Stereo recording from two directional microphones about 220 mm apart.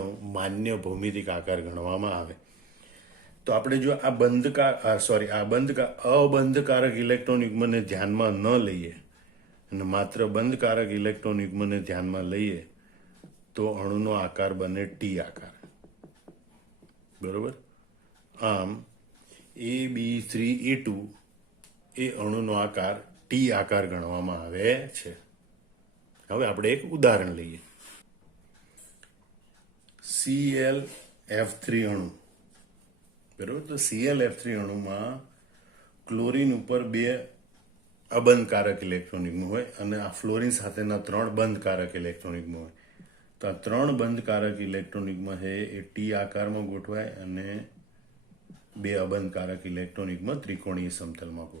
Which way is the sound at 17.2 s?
40° right (ahead or behind).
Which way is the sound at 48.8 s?
50° right (ahead or behind).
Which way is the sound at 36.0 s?
50° right (ahead or behind).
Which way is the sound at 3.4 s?
45° right (ahead or behind).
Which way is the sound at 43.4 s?
50° right (ahead or behind).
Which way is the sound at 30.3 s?
50° right (ahead or behind).